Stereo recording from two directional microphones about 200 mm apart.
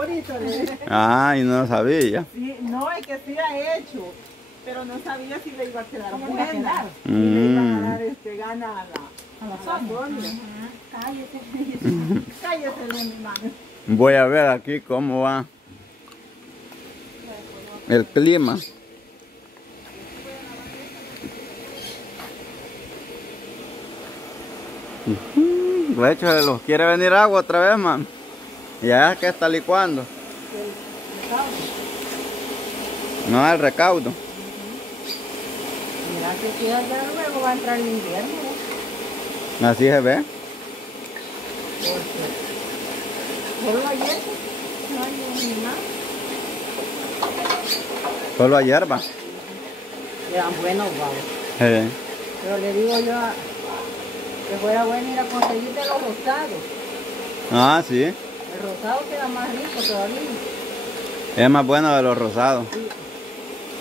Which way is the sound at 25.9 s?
10° left (ahead or behind).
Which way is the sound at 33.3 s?
5° left (ahead or behind).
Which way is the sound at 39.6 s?
15° left (ahead or behind).